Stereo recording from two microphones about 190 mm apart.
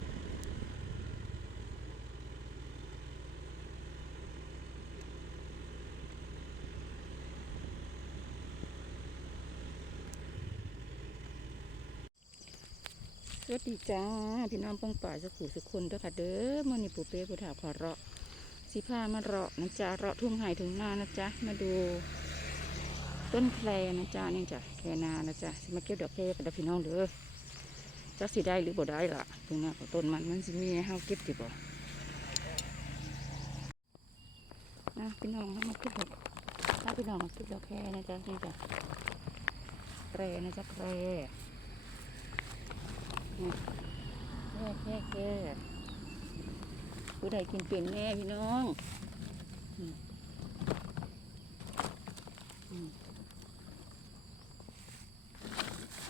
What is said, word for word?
สวัสดีจ้าพี่น้องป้องป่าสักขู่สักคนด้วยค่ะเด้อมื่อนี้ปู่เป้ปู่ถาขอเราะสีผ้ามาเราะนะจ๊ะเราะทุ่งไห่ทุ่งนานะจ๊ะมาดูต้นแคลนะจ๊ะนี่จ้ะแคนานะจ๊ะมาเก็บดอกแคกับดอกพี่น้องเด้อจักสีได้หรือบ่ได้ล่ะตรงนี้ของต้นมันมันสิมีให้เฮาเก็บจีบ่นะพี่น้องมาเก็บดอกถ้าพี่น้องมาเก็บดอกแคนะจ๊ะนี่จ้ะแคนะจ๊ะแคแค่แค่แค่ผู้ใดกินเปลี่ยนแน่พี่น้อง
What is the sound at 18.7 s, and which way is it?
Speech, centre (ahead or behind).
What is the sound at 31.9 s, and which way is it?
Vehicle, 60° left (ahead or behind).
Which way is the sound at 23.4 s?
10° right (ahead or behind).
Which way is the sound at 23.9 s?
25° right (ahead or behind).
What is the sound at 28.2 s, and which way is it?
Speech, 5° right (ahead or behind).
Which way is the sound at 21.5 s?
55° left (ahead or behind).